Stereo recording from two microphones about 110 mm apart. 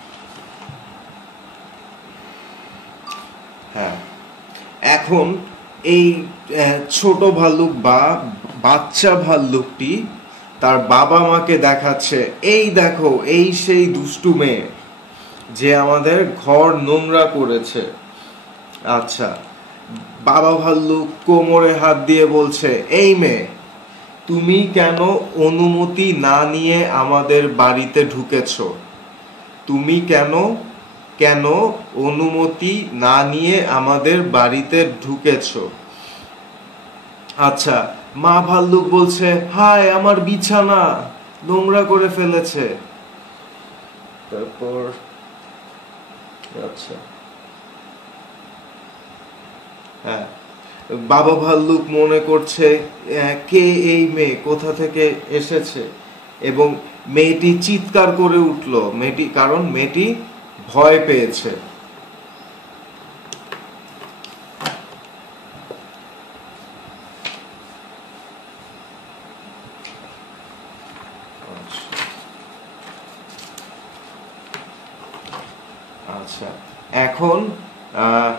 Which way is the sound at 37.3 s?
85° right.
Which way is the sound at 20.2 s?
90° right.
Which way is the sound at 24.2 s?
70° right (ahead or behind).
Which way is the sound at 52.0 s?
90° right.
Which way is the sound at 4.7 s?
90° right.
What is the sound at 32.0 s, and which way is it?
Speech, 90° right.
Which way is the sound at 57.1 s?
90° right.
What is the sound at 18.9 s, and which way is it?
Speech, 80° right.